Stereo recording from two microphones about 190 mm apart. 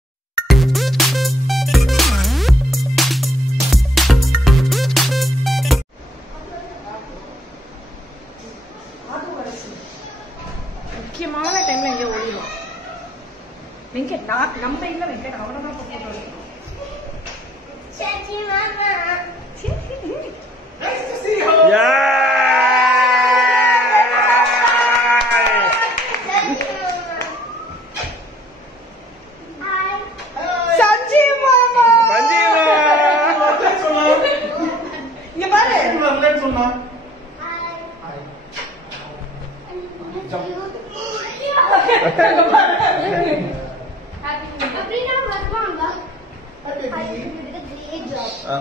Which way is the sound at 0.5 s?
Centre (ahead or behind).